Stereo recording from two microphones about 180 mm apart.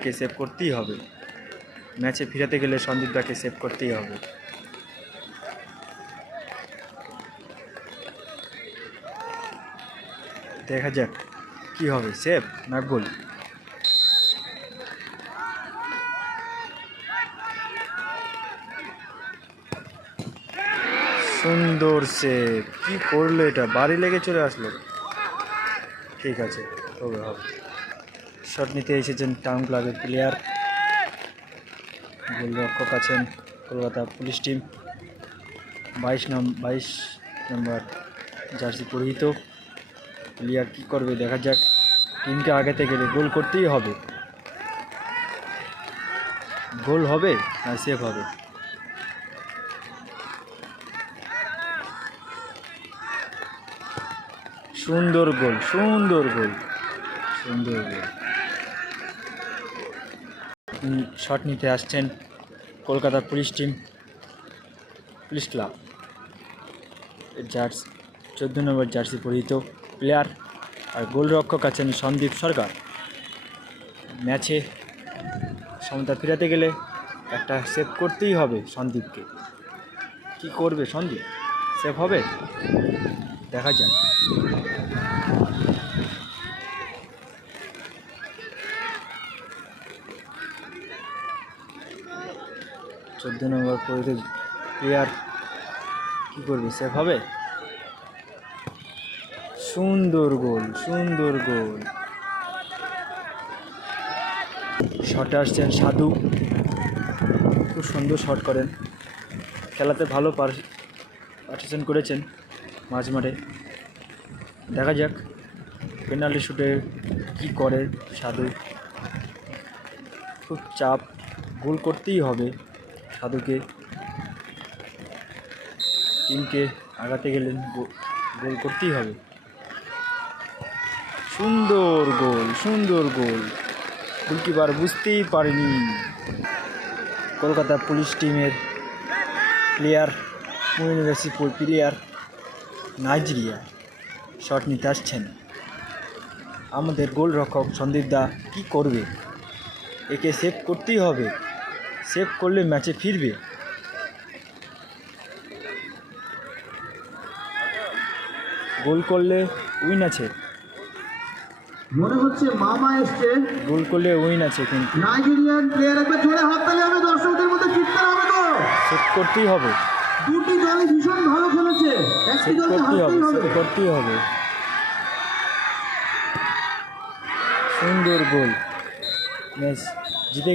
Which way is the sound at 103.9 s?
10° left (ahead or behind).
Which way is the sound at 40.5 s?
20° left (ahead or behind).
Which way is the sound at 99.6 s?
25° left (ahead or behind).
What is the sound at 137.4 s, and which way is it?
Speech, 15° left (ahead or behind).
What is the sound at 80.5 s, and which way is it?
Speech, 25° left (ahead or behind).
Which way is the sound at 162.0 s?
5° right (ahead or behind).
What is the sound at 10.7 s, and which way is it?
Speech, 10° left (ahead or behind).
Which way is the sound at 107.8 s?
30° left (ahead or behind).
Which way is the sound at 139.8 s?
20° left (ahead or behind).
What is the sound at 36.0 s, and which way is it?
Speech, 15° left (ahead or behind).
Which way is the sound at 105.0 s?
25° left (ahead or behind).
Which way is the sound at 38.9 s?
15° left (ahead or behind).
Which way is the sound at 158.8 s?
30° left (ahead or behind).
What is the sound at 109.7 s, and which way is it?
Speech, 25° left (ahead or behind).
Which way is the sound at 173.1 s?
10° left (ahead or behind).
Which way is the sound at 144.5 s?
20° left (ahead or behind).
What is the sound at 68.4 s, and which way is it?
Speech, 25° left (ahead or behind).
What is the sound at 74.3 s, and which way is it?
Speech, 25° left (ahead or behind).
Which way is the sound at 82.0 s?
15° left (ahead or behind).